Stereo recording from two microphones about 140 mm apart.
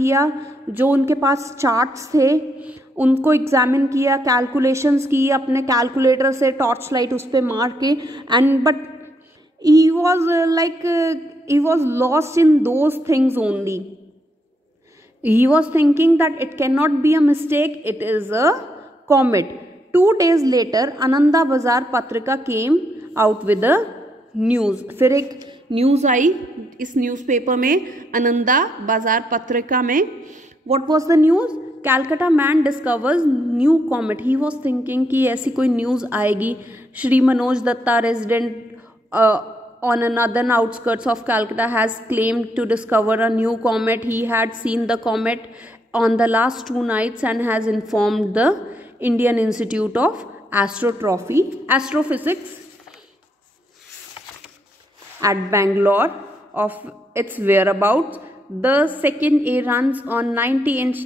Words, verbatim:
किया, जो उनके पास चार्ट्स थे उनको एग्जामिन किया, कैलकुलेशंस की अपने कैलकुलेटर से, टॉर्च लाइट उस पर मार के, and but he was like he was lost in those things only. He was thinking that it cannot be a mistake, it is a comet. Two days later, Ananda Bazar Patrika came out with the news. फिर एक news आई इस newspaper में, आनंदा बाजार पत्रिका में. What was the news? Calcutta man discovers new comet. He was thinking कि ऐसी कोई न्यूज़ आएगी. Shri Manoj Dutta, resident uh, on another outskirts of Calcutta, has claimed to discover a new comet. He had seen the comet on the last two nights and has informed the Indian Institute of Astrotrophy, Astrophysics at Bangalore of its whereabouts. The second A runs on ninety inch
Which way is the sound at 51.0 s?
20° right (ahead or behind).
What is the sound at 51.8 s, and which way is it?
A woman's voice, 5° right (ahead or behind).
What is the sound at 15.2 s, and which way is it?
A woman's voice, 15° right (ahead or behind).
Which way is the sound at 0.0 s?
20° right (ahead or behind).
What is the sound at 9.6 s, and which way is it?
A woman's voice, 25° right (ahead or behind).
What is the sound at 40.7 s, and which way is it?
A woman's voice, 10° right (ahead or behind).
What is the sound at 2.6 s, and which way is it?
A woman's voice, 10° right (ahead or behind).